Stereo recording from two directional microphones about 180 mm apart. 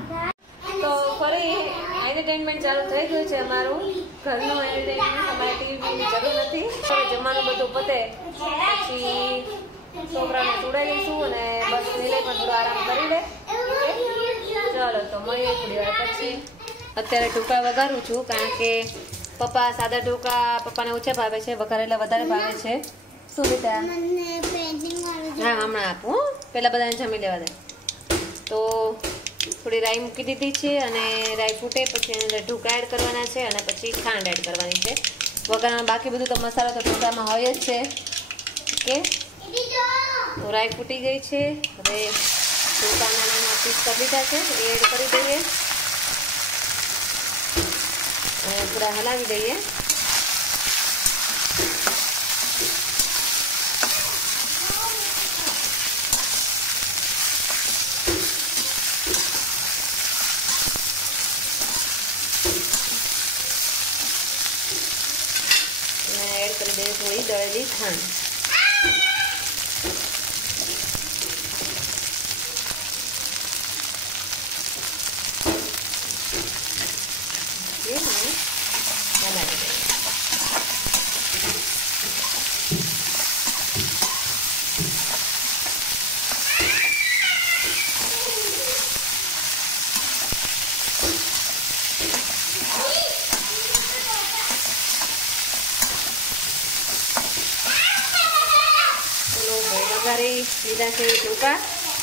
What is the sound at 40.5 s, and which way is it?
Speech, 5° left (ahead or behind).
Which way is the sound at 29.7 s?
Centre (ahead or behind).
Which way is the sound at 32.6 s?
5° left (ahead or behind).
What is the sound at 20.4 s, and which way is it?
Speech, centre (ahead or behind).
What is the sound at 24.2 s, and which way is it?
Child singing, 65° left (ahead or behind).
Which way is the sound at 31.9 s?
5° right (ahead or behind).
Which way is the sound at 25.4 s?
5° left (ahead or behind).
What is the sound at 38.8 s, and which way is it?
Speech, centre (ahead or behind).